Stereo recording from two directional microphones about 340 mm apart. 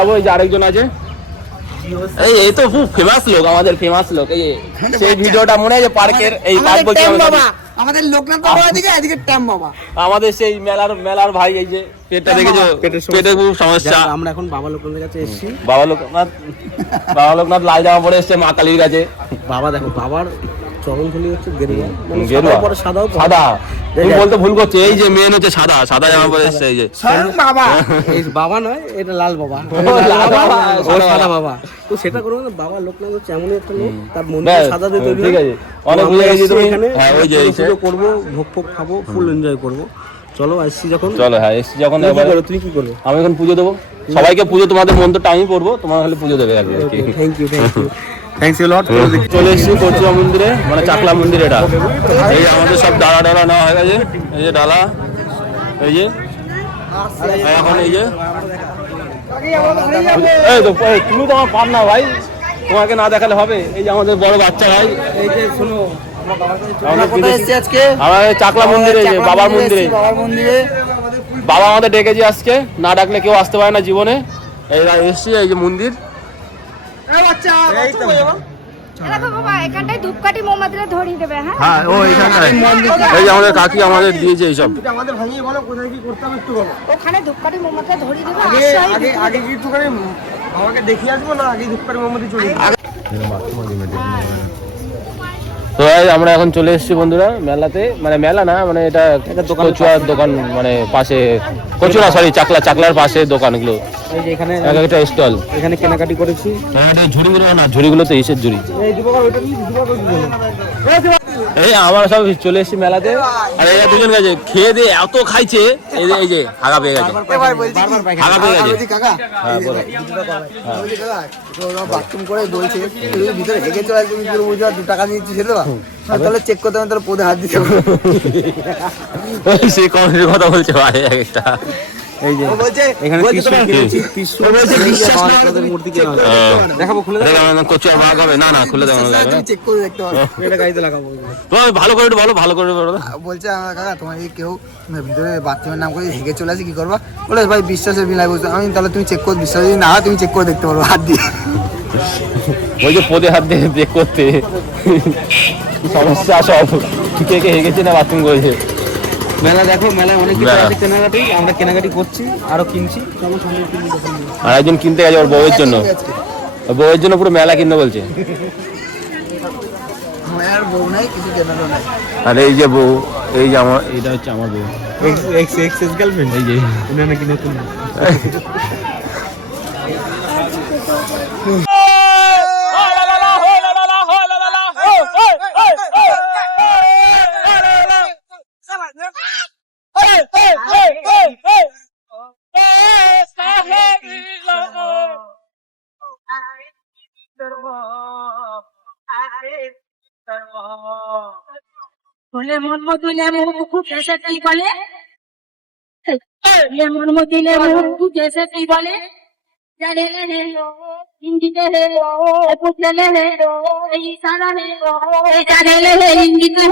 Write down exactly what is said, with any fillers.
ওই যে আরেকজন আছে, এই এই তো খুব ফেমাস লোক, আমাদের ফেমাস লোক। এই সেই ভিডিওটা মনে হয় যে পার্কের এই পার্ক বলতে আমাদের লোকনাথ বাবা এদিকে এদিকে ট্যাম বাবা, আমাদের সেই মেলার মেলার ভাই। এই যে পেটটা দেখেছো, পেটের খুব সমস্যা। আমরা এখন বাবা লোকনাথের কাছে এসেছি। বাবা লোকনাথ বাবা লোকনাথ লাল জামা পরে এসেছে মা কালীর কাছে। বাবা দেখো, বাবার চরণ ধুলি হচ্ছে গেরুয়া, গেরুয়া পরে সাদাও সাদা, তুমি বলতে ভুল করছো। এই যে মেন হচ্ছে সাদা, সাদা জামা পরে এসেছে। এই যে বাবা, এই বাবা নয়, এটা লাল বাবা, লাল বাবা, সাদা বাবা। তো সেটা করো না, বাবা লোকনাথ হচ্ছে এমনই একটা লোক, তার মনে সাদা দিয়ে তৈরি। ঠিক আছে, অনেক ভুলে গেছি তুমি এখানে। হ্যাঁ, ওই যে এইটা করব, ভোগ ফোগ খাবো, ফুল এনজয় করব। চলো আসছি যখন, চলো। হ্যাঁ এসছি যখন, এবার তুমি কি করবে? আমি এখন পুজো দেবো সবাইকে। পুজো তোমাদের মন্ত্রটা আমি পড়বো, তোমরা খালি পুজো দেবে আর কি। Thank you, thank you, thanks you lot. চলে এসেছি করচুয়া মন্দিরে, মানে চাকলা মন্দির এটা। এই আমাদের সব ডালা ডালা নেওয়া হয়ে গেছে। এই যে ডালা, এই যে এখন এই যে এই তো তুমি তো আমার পার না ভাই, তোমাকে না দেখালে হবে। এই যে আমাদের বড় বাচ্চা ভাই, এই যে শোনো, আমাদের চাকলা মন্দিরে, বাবার মন্দিরে, বাবার মন্দিরে বাবা আমাদের ডেকেছি আজকে, না ডাকলে কেউ আসতে পারে না জীবনে। এই এসছি, এই যে মন্দির। আমাদের কাকি আমাদের দিয়েছে এইসব। তো আমরা এখন চলে এসেছি বন্ধুরা মেলাতে, মানে মেলা না, মানে এটা কচুয়ার দোকান, মানে পাশে কচুয়া, সরি চাকলা, চাকলার পাশে দোকানগুলো। এই যে এখানে একটা স্টল, এখানে কেনাকাটি করেছি। এটা ঝুড়িগুলো না, ঝুড়িগুলো তো ইসের ঝুড়ি। এই আমরা সব চলে এসেছি মেলাতে। আর এই দুজন গেছে খেয়ে দিয়ে এত খাইছে, এই যে এই যে হাগা পেয়ে গেছে, হাগা পেয়ে গেছে। হ্যাঁ বলো, বাথরুম করে বলছে ভিতরে হেগে চলে আসবে, বুঝতে দু টাকা নিয়েছি সেটা তাহলে চেক করতে হবে, তাহলে পদে হাত দিতে হবে। সে কমেন্টের কথা বলছে ভাই একটা। এই যে এখানে মূর্তি দেখাবো, খুলে কচুয়া ভাগ হবে না, না খুলে দেখানো লাগবে, চেক করে দেখতে হবে। এটা গাইতে লাগাবো, তুমি ভালো করে বলো, ভালো করে বলো। বলছে আমার কাকা তোমার এই কেউ ভিতরে বাথরুমের নাম করে হেগে চলে আসে, কি করবা? বলে ভাই বিশ্বাসের বিলাই বলছো। আমি তাহলে তুমি চেক করে, বিশ্বাস যদি না হয় তুমি চেক করে দেখতে পারো হাত দিয়ে। ওই যে পদে হাত দিয়ে চেক করতে সমস্যা সব, কে কে হেগেছে না বাথরুম করেছে। মেলা দেখো, মেলায় অনেক কিছু আছে কেনাকাটি, আমরা কেনাকাটি করছি, আরো কিনছি। আর একজন কিনতে গেছে ওর বউয়ের জন্য, বউয়ের জন্য পুরো মেলা কিনতে বলছে। আর এই যে বউ, এই যে আমার, এটা হচ্ছে আমার বউ, এক্স এক্স এক্স গার্লফ্রেন্ড। এই যে উনি নাকি নতুন। বলে মন মদিলে মুখ এসে কি বলে, মন মদিলে মুখ এসে কি বলে, জানে রে হিন্দিতে রে পুতলে রে এই সারা রে জানে রে হিন্দিতে।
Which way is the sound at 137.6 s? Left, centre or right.
Left.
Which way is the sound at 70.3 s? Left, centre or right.
Right.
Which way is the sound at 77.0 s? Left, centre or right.
Right.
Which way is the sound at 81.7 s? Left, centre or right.
Centre.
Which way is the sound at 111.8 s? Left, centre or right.
Centre.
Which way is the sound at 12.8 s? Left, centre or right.
Centre.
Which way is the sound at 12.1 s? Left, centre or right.
Left.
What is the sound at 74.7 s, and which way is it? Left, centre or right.
A man's voice, left.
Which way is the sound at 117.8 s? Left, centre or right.
Left.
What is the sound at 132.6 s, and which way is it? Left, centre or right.
Speech, centre.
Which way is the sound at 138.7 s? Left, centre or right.
Left.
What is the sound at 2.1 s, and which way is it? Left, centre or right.
Speech, centre.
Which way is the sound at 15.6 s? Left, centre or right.
Centre.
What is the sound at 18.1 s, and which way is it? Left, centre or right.
A man's voice, centre.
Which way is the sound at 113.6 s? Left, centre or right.
Left.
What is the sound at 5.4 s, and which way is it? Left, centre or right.
Speech, centre.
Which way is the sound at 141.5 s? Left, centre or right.
Left.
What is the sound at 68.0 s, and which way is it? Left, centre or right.
A man's voice, centre.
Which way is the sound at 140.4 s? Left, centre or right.
Left.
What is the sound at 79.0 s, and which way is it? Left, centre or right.
A man's voice, centre.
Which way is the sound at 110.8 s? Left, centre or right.
Left.